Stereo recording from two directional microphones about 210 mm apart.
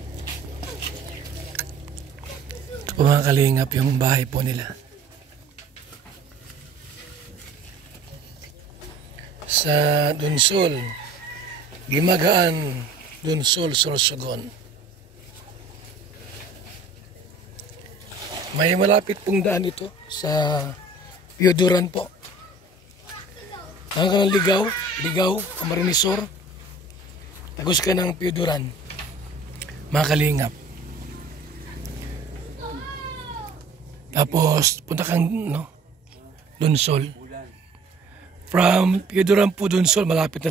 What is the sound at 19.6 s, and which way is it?
Speech, 20° left (ahead or behind).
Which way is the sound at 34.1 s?
15° right (ahead or behind).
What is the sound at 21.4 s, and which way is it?
Speech, 20° left (ahead or behind).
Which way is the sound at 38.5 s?
5° right (ahead or behind).